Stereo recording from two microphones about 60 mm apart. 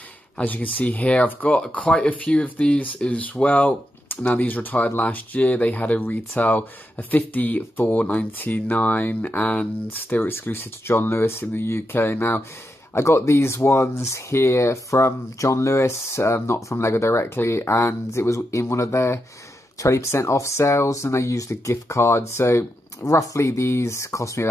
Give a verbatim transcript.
As you can see here, I've got quite a few of these as well. Now, these retired last year. They had a retail of fifty-four ninety-nine, and they were exclusive to John Lewis in the U K. Now, I got these ones here from John Lewis, um, not from Lego directly, and it was in one of their twenty percent off sales, and I used a gift card. So roughly these cost me about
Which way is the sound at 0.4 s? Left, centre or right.
Left.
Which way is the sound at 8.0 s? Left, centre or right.
Left.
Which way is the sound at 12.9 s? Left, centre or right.
Left.